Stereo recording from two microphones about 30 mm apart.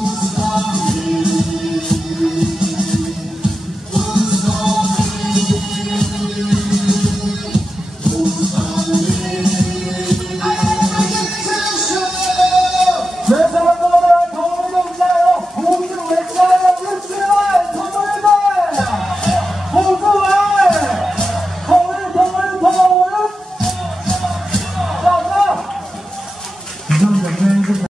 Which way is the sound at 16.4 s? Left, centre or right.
Centre.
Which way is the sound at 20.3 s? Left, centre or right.
Centre.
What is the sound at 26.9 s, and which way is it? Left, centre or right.
Music, centre.